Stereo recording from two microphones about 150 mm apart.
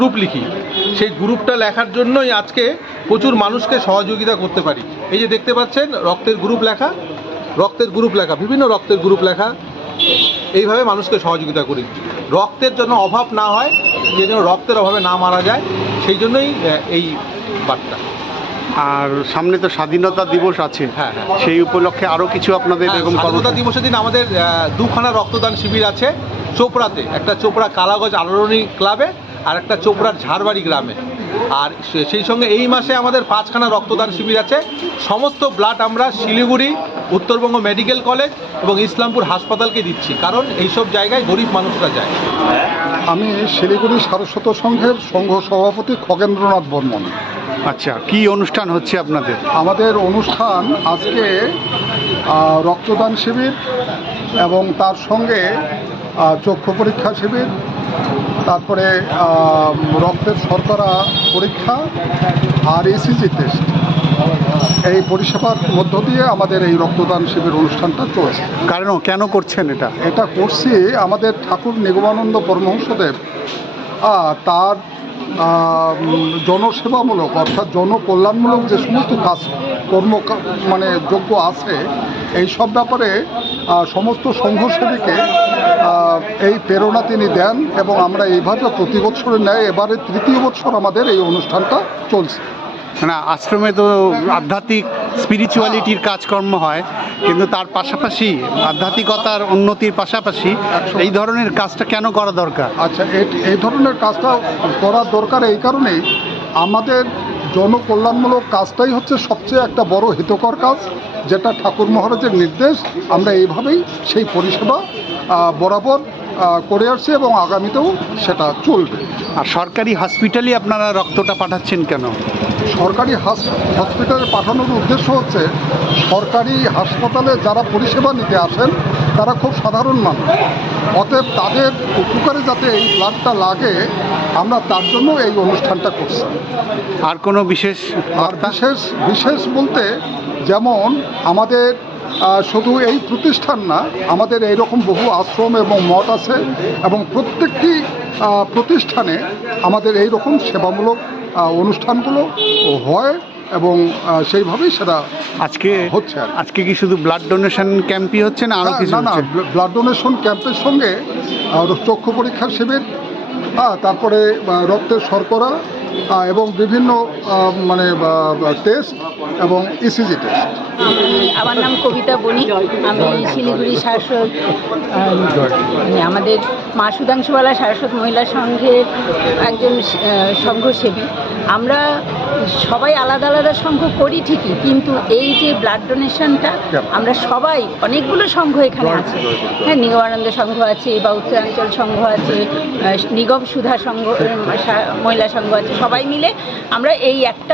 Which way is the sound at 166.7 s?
25° left (ahead or behind).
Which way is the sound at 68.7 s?
15° left (ahead or behind).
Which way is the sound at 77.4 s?
20° left (ahead or behind).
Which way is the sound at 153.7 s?
10° left (ahead or behind).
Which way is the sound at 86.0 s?
20° left (ahead or behind).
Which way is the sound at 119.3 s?
Centre (ahead or behind).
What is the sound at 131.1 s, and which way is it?
Speech, 15° left (ahead or behind).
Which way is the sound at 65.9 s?
15° left (ahead or behind).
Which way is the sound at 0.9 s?
10° left (ahead or behind).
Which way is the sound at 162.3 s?
15° left (ahead or behind).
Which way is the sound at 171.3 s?
5° left (ahead or behind).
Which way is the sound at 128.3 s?
15° left (ahead or behind).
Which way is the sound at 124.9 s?
15° left (ahead or behind).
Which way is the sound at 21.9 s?
5° right (ahead or behind).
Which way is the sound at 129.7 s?
25° left (ahead or behind).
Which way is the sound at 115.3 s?
15° left (ahead or behind).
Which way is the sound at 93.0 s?
Centre (ahead or behind).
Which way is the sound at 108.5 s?
20° left (ahead or behind).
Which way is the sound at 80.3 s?
15° left (ahead or behind).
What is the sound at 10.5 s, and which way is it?
Speech, 20° left (ahead or behind).